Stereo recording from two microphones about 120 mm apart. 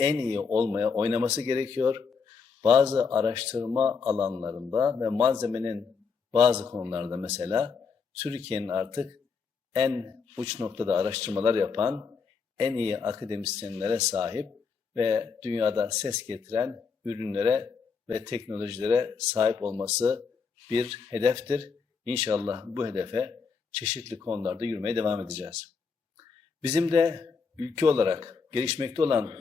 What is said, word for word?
en iyi olmaya oynaması gerekiyor. Bazı araştırma alanlarında ve malzemenin bazı konularda mesela Türkiye'nin artık en uç noktada araştırmalar yapan, en iyi akademisyenlere sahip ve dünyada ses getiren ürünlere ve teknolojilere sahip olması bir hedeftir. İnşallah bu hedefe çeşitli konularda yürümeye devam edeceğiz. Bizim de ülke olarak gelişmekte olan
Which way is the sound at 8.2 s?
50° right (ahead or behind).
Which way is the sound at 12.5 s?
45° right (ahead or behind).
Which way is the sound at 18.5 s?
45° right (ahead or behind).